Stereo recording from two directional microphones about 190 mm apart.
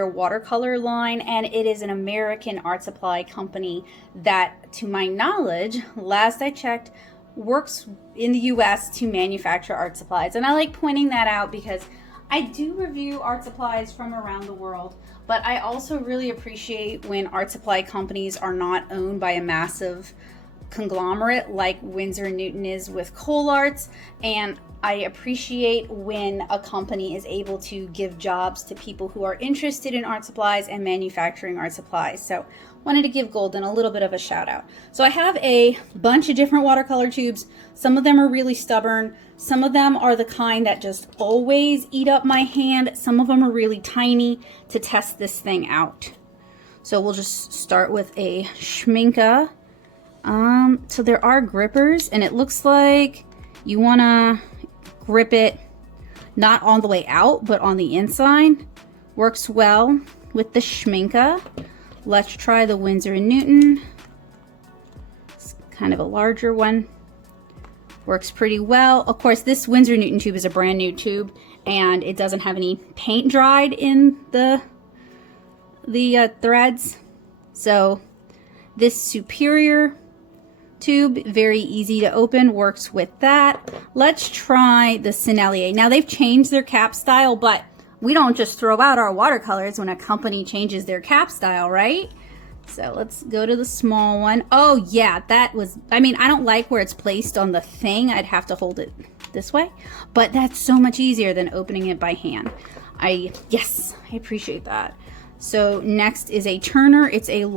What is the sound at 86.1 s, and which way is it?
A woman's voice, 45° right (ahead or behind).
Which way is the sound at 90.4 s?
30° right (ahead or behind).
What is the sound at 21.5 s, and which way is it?
A woman's voice, centre (ahead or behind).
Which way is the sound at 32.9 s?
15° right (ahead or behind).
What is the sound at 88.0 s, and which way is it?
A woman's voice, 10° right (ahead or behind).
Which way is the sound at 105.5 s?
45° right (ahead or behind).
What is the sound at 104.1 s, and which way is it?
A woman's voice, 5° right (ahead or behind).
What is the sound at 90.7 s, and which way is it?
A woman's voice, 45° right (ahead or behind).